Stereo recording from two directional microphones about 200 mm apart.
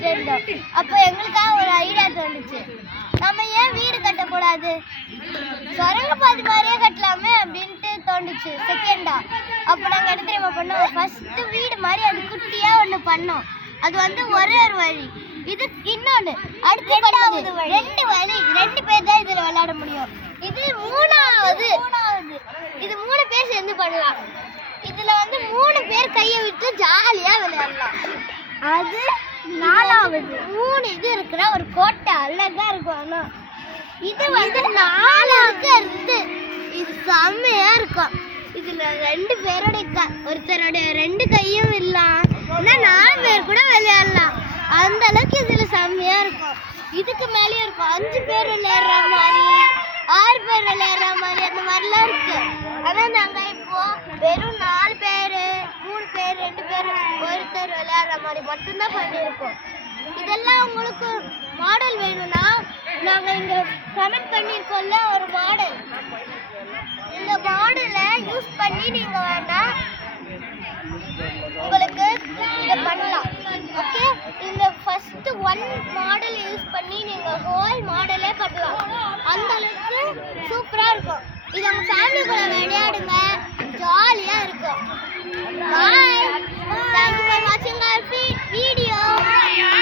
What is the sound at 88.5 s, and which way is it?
Child singing, 25° right (ahead or behind).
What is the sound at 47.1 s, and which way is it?
A child's voice, 25° right (ahead or behind).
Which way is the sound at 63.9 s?
35° right (ahead or behind).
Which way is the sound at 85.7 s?
25° right (ahead or behind).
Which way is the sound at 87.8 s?
25° right (ahead or behind).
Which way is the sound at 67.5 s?
15° right (ahead or behind).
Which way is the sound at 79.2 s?
30° right (ahead or behind).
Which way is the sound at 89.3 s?
75° right (ahead or behind).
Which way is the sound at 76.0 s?
25° right (ahead or behind).